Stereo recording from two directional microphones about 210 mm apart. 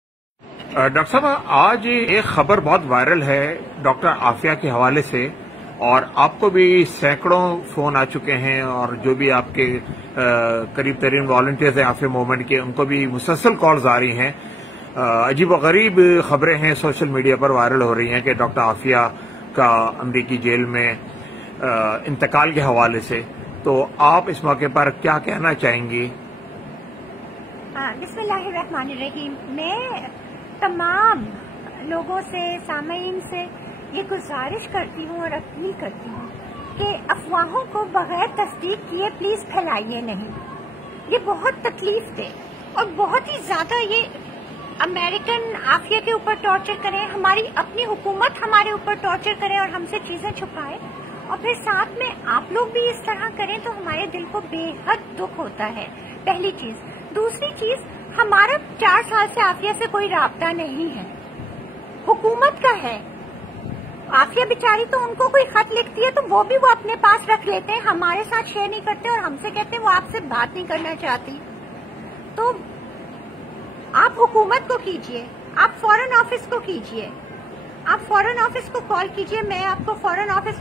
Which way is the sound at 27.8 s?
10° left (ahead or behind).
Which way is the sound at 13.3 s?
10° left (ahead or behind).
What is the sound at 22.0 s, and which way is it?
Speech, 15° left (ahead or behind).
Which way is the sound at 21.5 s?
Centre (ahead or behind).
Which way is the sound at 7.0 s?
10° left (ahead or behind).